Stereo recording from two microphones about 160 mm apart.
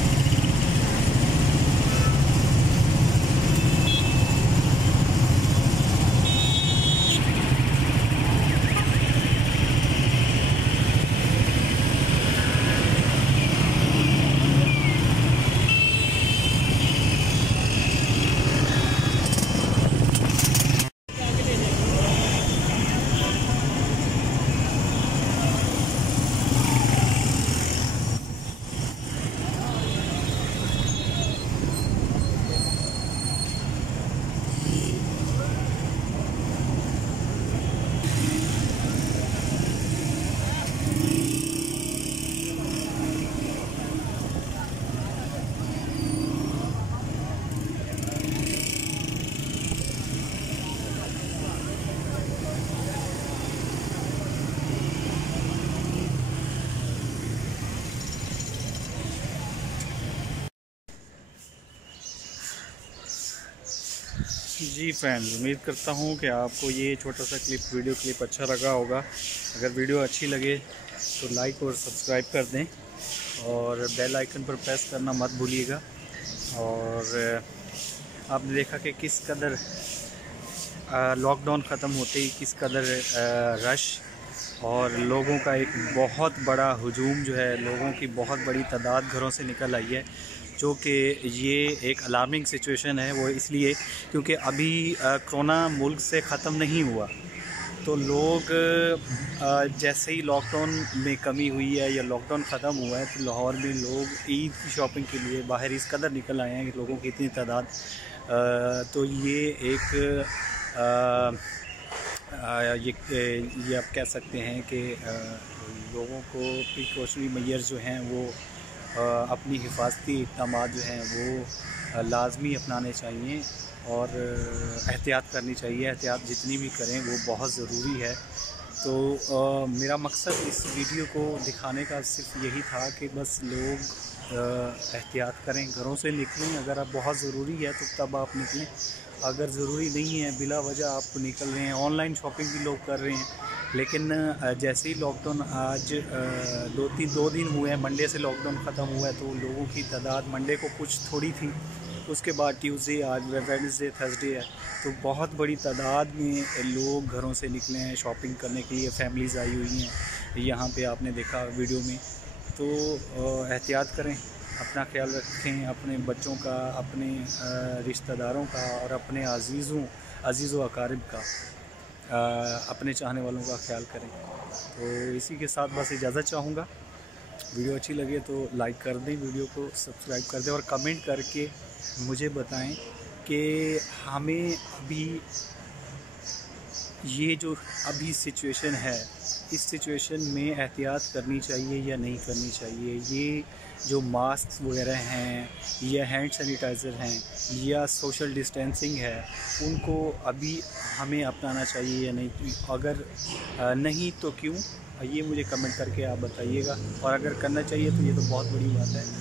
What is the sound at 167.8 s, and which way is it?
Speech, 10° left (ahead or behind).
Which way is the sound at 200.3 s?
10° left (ahead or behind).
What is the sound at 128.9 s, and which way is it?
Speech, 5° left (ahead or behind).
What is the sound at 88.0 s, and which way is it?
Speech, 5° left (ahead or behind).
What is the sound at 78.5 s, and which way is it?
Speech, 5° left (ahead or behind).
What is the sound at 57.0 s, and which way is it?
Vehicle, centre (ahead or behind).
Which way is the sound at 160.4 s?
10° left (ahead or behind).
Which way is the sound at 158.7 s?
10° left (ahead or behind).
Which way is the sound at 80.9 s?
Centre (ahead or behind).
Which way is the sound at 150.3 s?
Centre (ahead or behind).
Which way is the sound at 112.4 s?
5° left (ahead or behind).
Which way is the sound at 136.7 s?
5° right (ahead or behind).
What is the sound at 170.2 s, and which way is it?
Speech, 10° left (ahead or behind).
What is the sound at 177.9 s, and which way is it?
A man's voice, 5° left (ahead or behind).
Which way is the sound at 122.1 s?
Centre (ahead or behind).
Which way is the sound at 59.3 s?
Centre (ahead or behind).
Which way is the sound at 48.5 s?
90° left.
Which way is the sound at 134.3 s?
Centre (ahead or behind).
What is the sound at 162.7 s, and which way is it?
Speech, 5° left (ahead or behind).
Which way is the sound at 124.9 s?
5° left (ahead or behind).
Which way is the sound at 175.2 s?
10° left (ahead or behind).